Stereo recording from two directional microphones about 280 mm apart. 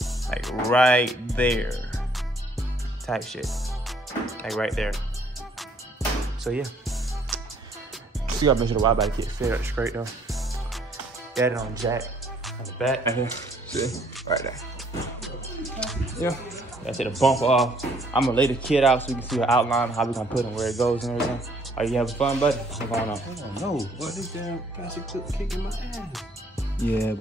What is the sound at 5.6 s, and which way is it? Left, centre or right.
Music, centre.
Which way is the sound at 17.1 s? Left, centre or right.
Centre.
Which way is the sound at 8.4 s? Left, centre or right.
Centre.